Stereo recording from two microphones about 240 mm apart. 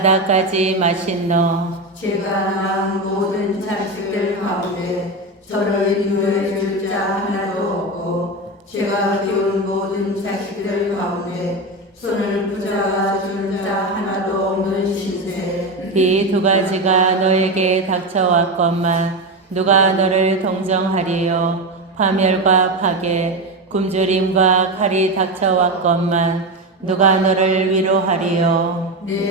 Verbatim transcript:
바다까지 마신너 제가 낳은 모든 자식들 가운데 저를 인도해 줄 자 하나도 없고 제가 키운 모든 자식들 가운데 손을 붙잡아 줄 자 하나도 없는 신세. 이 두 가지가 너에게 닥쳐왔건만 누가 너를 동정하리요. 파멸과 파괴, 굶주림과 칼이 닥쳐왔건만 누가 너를 위로하리요. 네.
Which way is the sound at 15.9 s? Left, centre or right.
Right.